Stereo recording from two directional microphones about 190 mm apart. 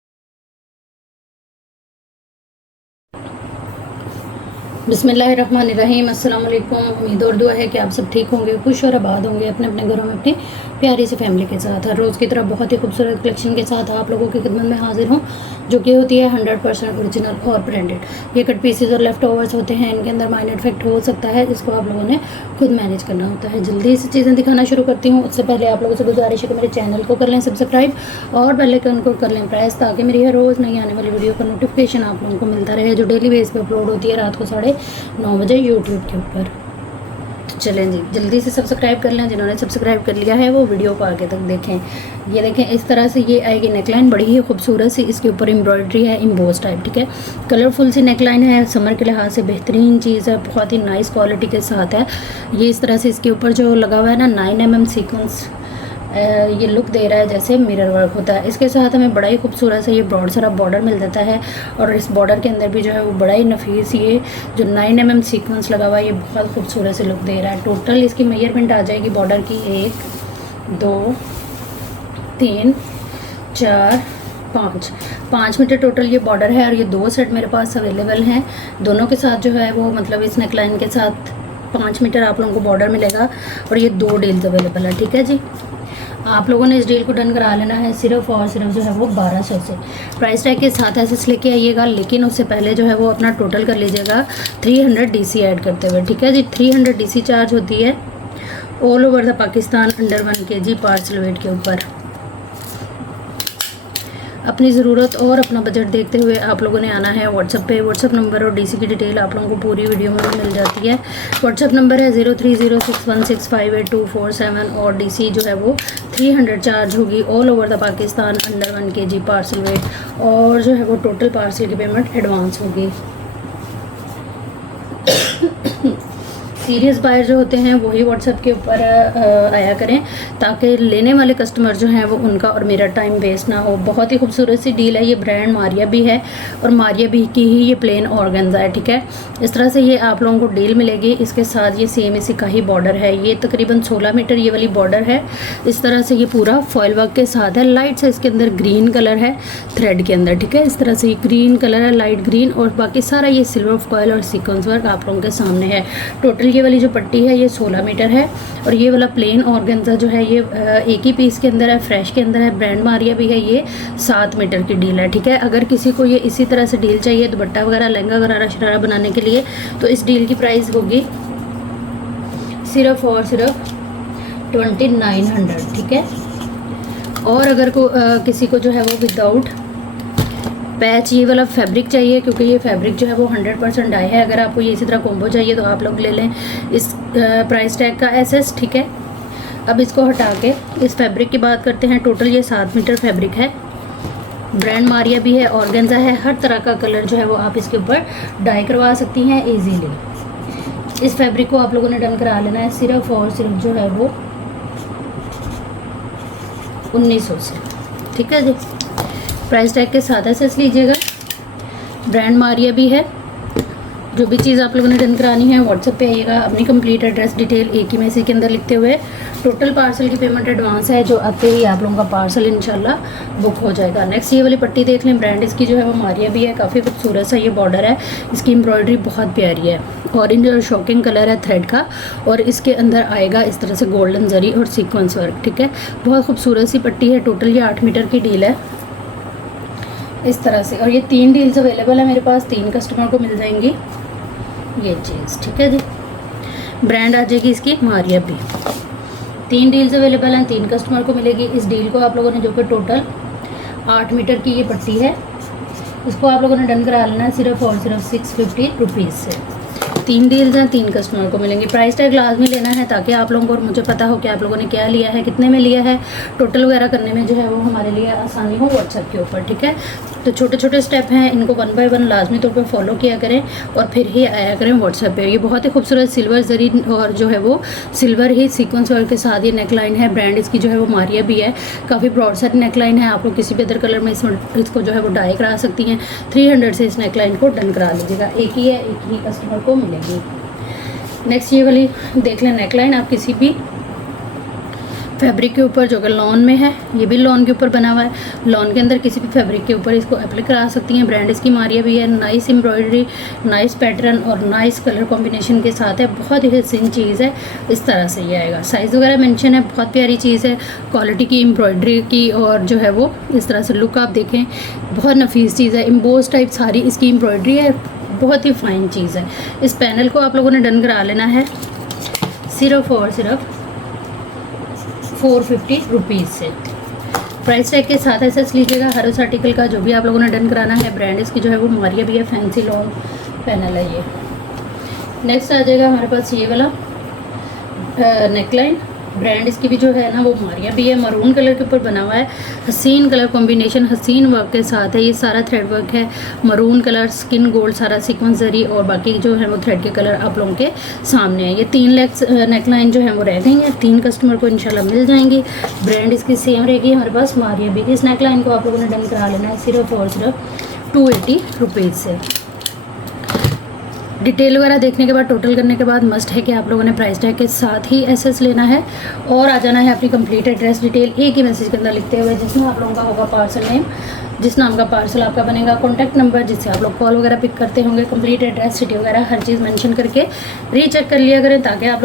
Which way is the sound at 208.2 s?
70° left (ahead or behind).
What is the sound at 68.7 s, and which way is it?
A woman's voice, 70° left (ahead or behind).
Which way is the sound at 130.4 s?
70° left (ahead or behind).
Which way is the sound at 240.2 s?
60° left (ahead or behind).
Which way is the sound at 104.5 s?
70° left (ahead or behind).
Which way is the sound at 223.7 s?
65° left (ahead or behind).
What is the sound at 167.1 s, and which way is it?
A woman's voice, 70° left (ahead or behind).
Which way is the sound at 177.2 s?
75° left (ahead or behind).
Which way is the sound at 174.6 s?
55° left (ahead or behind).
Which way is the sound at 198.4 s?
60° left (ahead or behind).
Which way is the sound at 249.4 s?
65° left (ahead or behind).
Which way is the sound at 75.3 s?
70° left (ahead or behind).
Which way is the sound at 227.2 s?
65° left (ahead or behind).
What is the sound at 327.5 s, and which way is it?
Speech, 70° left (ahead or behind).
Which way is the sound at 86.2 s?
70° left (ahead or behind).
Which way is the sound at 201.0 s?
60° left (ahead or behind).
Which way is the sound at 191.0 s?
70° left (ahead or behind).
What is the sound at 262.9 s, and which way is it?
A woman's voice, 70° left (ahead or behind).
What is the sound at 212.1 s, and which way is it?
A woman's voice, 65° left (ahead or behind).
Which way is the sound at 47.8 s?
65° left (ahead or behind).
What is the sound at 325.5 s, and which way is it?
Speech, 50° left (ahead or behind).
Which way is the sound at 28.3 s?
55° left (ahead or behind).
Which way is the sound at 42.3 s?
60° left (ahead or behind).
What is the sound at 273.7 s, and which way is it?
A woman's voice, 70° left (ahead or behind).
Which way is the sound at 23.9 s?
50° left (ahead or behind).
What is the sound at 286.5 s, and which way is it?
A woman's voice, 65° left (ahead or behind).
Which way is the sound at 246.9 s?
65° left (ahead or behind).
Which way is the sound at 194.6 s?
65° left (ahead or behind).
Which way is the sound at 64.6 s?
65° left (ahead or behind).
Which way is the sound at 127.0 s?
65° left (ahead or behind).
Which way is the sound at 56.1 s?
65° left (ahead or behind).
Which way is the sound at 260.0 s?
65° left (ahead or behind).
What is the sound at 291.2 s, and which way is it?
A woman's voice, 70° left (ahead or behind).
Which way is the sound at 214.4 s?
65° left (ahead or behind).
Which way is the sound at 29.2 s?
65° left (ahead or behind).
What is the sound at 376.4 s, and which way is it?
A woman's voice, 65° left (ahead or behind).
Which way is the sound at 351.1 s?
70° left (ahead or behind).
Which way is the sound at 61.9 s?
65° left (ahead or behind).